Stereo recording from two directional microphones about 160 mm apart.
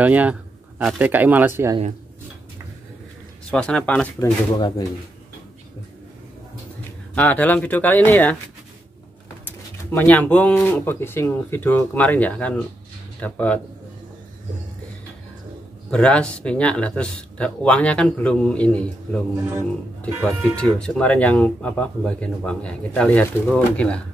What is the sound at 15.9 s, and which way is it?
Speech, 5° left (ahead or behind).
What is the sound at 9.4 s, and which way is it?
Speech, 10° left (ahead or behind).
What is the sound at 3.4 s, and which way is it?
Speech, 5° left (ahead or behind).